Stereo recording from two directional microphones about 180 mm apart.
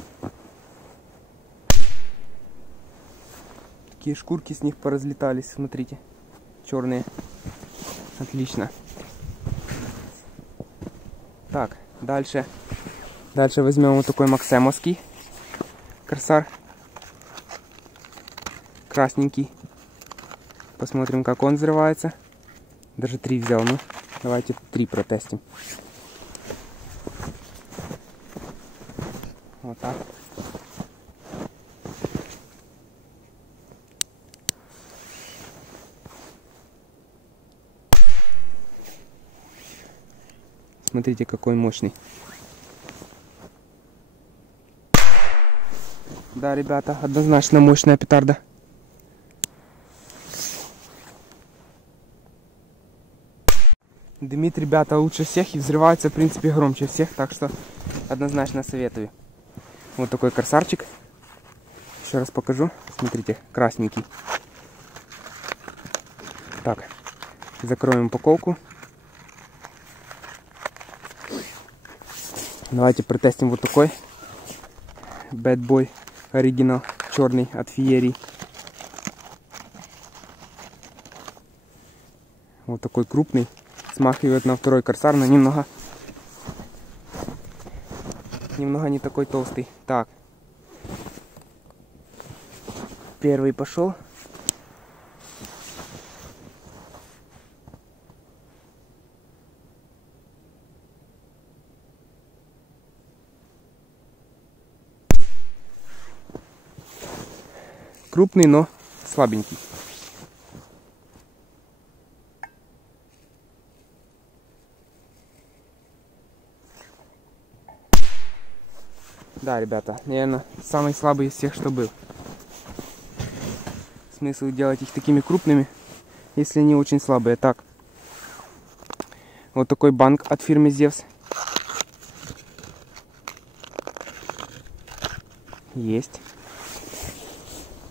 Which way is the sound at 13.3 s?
25° left (ahead or behind).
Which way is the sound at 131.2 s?
30° right (ahead or behind).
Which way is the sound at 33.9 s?
Centre (ahead or behind).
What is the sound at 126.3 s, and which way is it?
Speech, 10° right (ahead or behind).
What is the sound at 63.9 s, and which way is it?
Speech, 15° right (ahead or behind).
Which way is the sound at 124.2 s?
Centre (ahead or behind).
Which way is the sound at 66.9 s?
10° right (ahead or behind).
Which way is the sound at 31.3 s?
5° right (ahead or behind).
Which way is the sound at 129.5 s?
5° left (ahead or behind).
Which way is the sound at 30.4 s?
25° right (ahead or behind).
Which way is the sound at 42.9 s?
60° right (ahead or behind).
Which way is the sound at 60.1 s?
10° left (ahead or behind).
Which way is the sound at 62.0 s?
15° left (ahead or behind).